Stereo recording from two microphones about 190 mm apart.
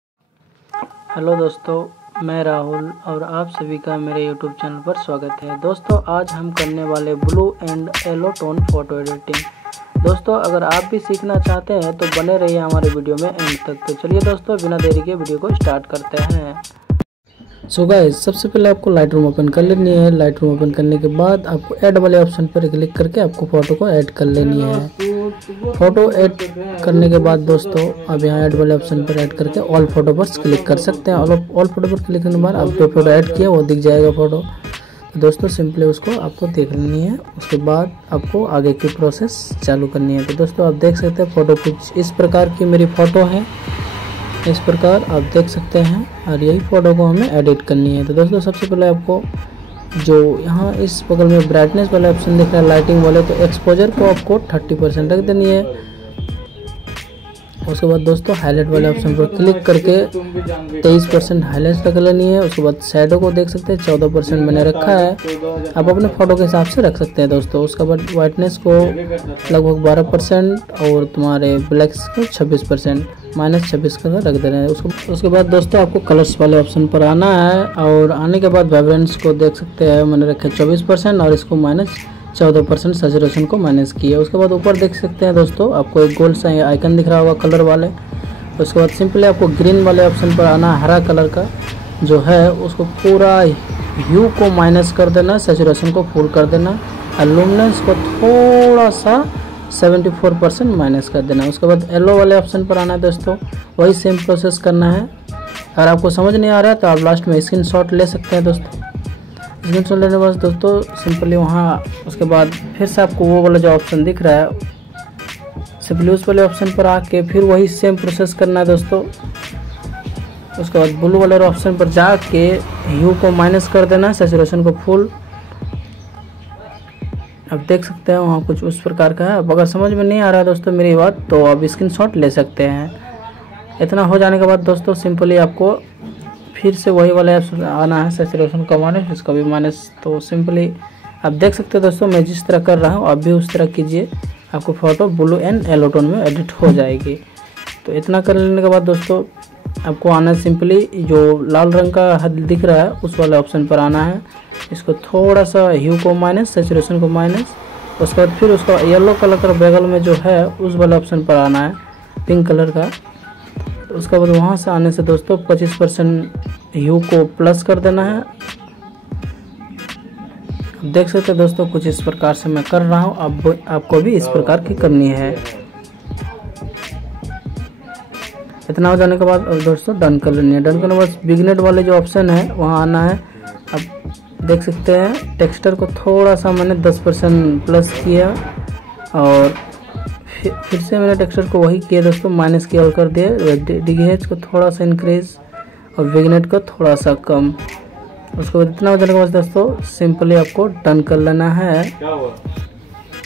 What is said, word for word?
Hello दोस्तों, मैं राहुल और आप सभी का मेरे यूट्यूब चैनल पर स्वागत है। दोस्तों आज हम करने वाले blue and yellow tone photo editing. दोस्तों अगर आप भी सीखना चाहते हैं तो बने रहिए हमारे वीडियो में एंड तक। तो चलिए दोस्तों बिना देरी के वीडियो को स्टार्ट करते हैं। सो गाइस, सबसे पहले आपको लाइटरूम ओपन कर लेनी है। लाइटरूम ओपन करने के बाद आपको ऐड वाले ऑप्शन पर क्लिक करके आपको फ़ोटो को ऐड कर लेनी है। फ़ोटो ऐड करने के बाद दोस्तों आप यहाँ ऐड वाले ऑप्शन पर ऐड करके ऑल फोटो पर क्लिक कर सकते हैं। ऑल ऑल फोटो पर क्लिक करने के बाद आप जो फोटो ऐड किया वो दिख जाएगा फ़ोटो। तो दोस्तों सिंपली उसको आपको देख लेनी है, उसके बाद आपको आगे की प्रोसेस चालू करनी है। तो दोस्तों आप देख सकते हैं फ़ोटो कुछ इस प्रकार की मेरी फ़ोटो है, इस प्रकार आप देख सकते हैं, और यही फ़ोटो को हमें एडिट करनी है। तो दोस्तों सबसे पहले आपको जो यहाँ इस बगल में ब्राइटनेस वाला ऑप्शन दिख रहा है लाइटिंग वाले, तो एक्सपोजर को आपको थर्टी परसेंट रख देनी है। उसके बाद दोस्तों हाईलाइट वाले ऑप्शन पर क्लिक करके तेईस परसेंट हाईलाइट रख लेनी है। उसके बाद शैडो को देख सकते हैं चौदह परसेंट मैंने रखा है, आप अपने फ़ोटो के हिसाब से रख सकते हैं दोस्तों। उसके बाद वाइटनेस को लगभग बारह परसेंट और तुम्हारे ब्लैक्स को छब्बीस परसेंट माइनस छब्बीस का रख दे रहे हैं। उसको उसके बाद दोस्तों आपको कलर्स वाले ऑप्शन पर आना है, और आने के बाद वाइब्रेंस को देख सकते हैं मैंने रखे चौबीस परसेंट और इसको माइनस चौदह परसेंट सैचुरेशन को माइनस किया। उसके बाद ऊपर देख सकते हैं दोस्तों आपको एक गोल सा आइकन दिख रहा होगा कलर वाले। उसके बाद सिंपली आपको ग्रीन वाले ऑप्शन पर आना, हरा कलर का जो है उसको पूरा ह्यू को माइनस कर देना, सैचुरेशन को फुल कर देना, और लुमिनेंस को थोड़ा सा चौहत्तर परसेंट माइनस कर देना। उसके बाद येलो वाले ऑप्शन पर आना है दोस्तों, वही सेम प्रोसेस करना है। अगर आपको समझ नहीं आ रहा है तो आप लास्ट में स्क्रीनशॉट ले सकते हैं दोस्तों। स्क्रीनशॉट लेने के बाद दोस्तों सिंपली वहाँ उसके बाद फिर से आपको वो वाला जो ऑप्शन दिख रहा है सिंपली उस वाले ऑप्शन पर आके फिर वही सेम प्रोसेस करना है दोस्तों। उसके बाद ब्लू वाले ऑप्शन पर जाके ह्यू को माइनस कर देना, सैचुरेशन को फुल। आप देख सकते हैं वहाँ कुछ उस प्रकार का है। अब अगर समझ में नहीं आ रहा है दोस्तों मेरी बात तो आप स्क्रीनशॉट ले सकते हैं। इतना हो जाने के बाद दोस्तों सिंपली आपको फिर से वही वाला आना है, सैचुरेशन का माइनस, इसका भी माइनस। तो सिंपली आप देख सकते हैं दोस्तों मैं जिस तरह कर रहा हूँ आप भी उस तरह कीजिए, आपको photo blue and yellow tone में एडिट हो जाएगी। तो इतना कर लेने के बाद दोस्तों आपको आना है सिंपली जो लाल रंग का हद दिख रहा है उस वाले ऑप्शन पर आना है, इसको थोड़ा सा ह्यू को माइनस, सैचुरेशन को माइनस। उसके बाद फिर उसका येलो कलर का बगल में जो है उस वाले ऑप्शन पर आना है, पिंक कलर का। तो उसके बाद वहाँ से आने से दोस्तों पच्चीस परसेंट ह्यू को प्लस कर देना है। देख सकते हैं दोस्तों कुछ इस प्रकार से मैं कर रहा हूँ, अब आपको भी इस प्रकार की करनी है। इतना हो जाने के बाद अब दोस्तों डन कर लेनी है। डन करने के बाद विग्नेट वाले जो ऑप्शन है वहाँ आना है। अब देख सकते हैं टेक्सचर को थोड़ा सा मैंने दस परसेंट प्लस किया, और फिर, फिर से मैंने टेक्सचर को वही किया दोस्तों, माइनस किया और कर दिया। डीगेज को थोड़ा सा इंक्रीज और विग्नेट को थोड़ा सा कम। उसके बाद इतना हो जाने के बाद दोस्तों सिंपली आपको डन कर लेना है।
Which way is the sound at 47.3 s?
20° right (ahead or behind).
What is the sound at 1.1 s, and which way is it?
Speech, 10° right (ahead or behind).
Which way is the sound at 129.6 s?
Centre (ahead or behind).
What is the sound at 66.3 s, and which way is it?
Speech, 15° right (ahead or behind).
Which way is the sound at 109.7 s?
Centre (ahead or behind).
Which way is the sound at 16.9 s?
Centre (ahead or behind).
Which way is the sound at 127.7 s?
10° right (ahead or behind).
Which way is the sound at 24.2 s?
20° right (ahead or behind).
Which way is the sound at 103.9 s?
5° left (ahead or behind).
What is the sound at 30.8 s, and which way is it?
Speech, 15° right (ahead or behind).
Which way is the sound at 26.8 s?
20° right (ahead or behind).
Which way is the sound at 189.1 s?
Centre (ahead or behind).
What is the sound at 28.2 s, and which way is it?
Speech, 20° right (ahead or behind).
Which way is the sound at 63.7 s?
Centre (ahead or behind).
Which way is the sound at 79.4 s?
20° right (ahead or behind).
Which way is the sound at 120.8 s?
Centre (ahead or behind).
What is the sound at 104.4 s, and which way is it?
Speech, 10° right (ahead or behind).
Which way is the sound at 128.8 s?
10° right (ahead or behind).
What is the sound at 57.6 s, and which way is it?
Speech, 15° right (ahead or behind).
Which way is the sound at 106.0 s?
15° right (ahead or behind).